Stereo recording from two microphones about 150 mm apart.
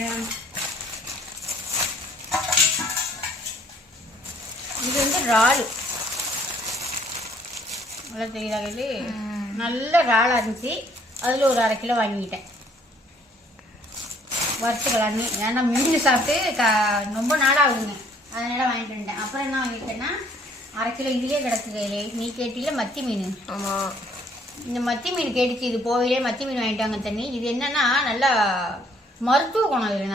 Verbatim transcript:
இது வந்து இறால் நல்லா தெரியுதாங்க. நல்ல இறாலாக இருந்துச்சு. அதில் ஒரு அரை கிலோ வாங்கிக்கிட்டேன் வறுத்துக்கலாம். ஏன்னா மீன் சாப்பிட்டு க ரொம்ப நாளாக ஆகுதுங்க, அதனால் வாங்கிட்டு வந்துட்டேன். அப்புறம் என்ன வாங்கிட்டேன்னா அரை கிலோ இதுலேயே கிடக்குது. நீ கேட்டில மத்தி மீன். ஆமாம், இந்த மத்தி மீன் கேட்டுச்சு. இது போவிலே மத்தி மீன் வாங்கிட்டாங்க தண்ணி. இது என்னன்னா நல்லா மருத்துவ குணம்.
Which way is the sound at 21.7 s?
Centre (ahead or behind).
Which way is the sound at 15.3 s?
20° right (ahead or behind).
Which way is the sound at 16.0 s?
Centre (ahead or behind).